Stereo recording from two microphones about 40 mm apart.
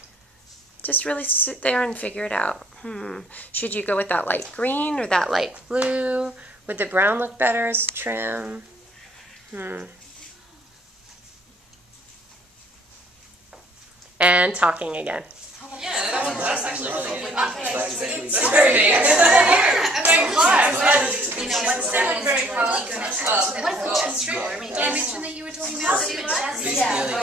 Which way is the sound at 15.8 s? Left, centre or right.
Centre.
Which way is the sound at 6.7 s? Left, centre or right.
Right.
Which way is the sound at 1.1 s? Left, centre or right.
Left.